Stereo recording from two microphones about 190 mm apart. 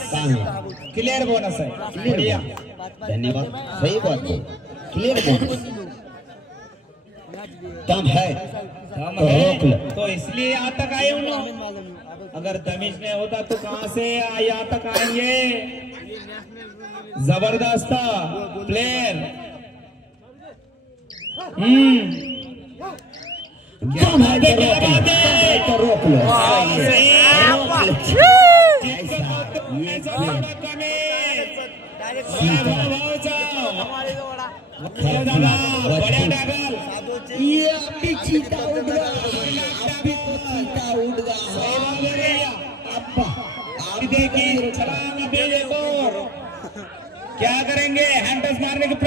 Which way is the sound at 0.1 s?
40° right (ahead or behind).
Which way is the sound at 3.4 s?
25° left (ahead or behind).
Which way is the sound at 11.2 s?
30° left (ahead or behind).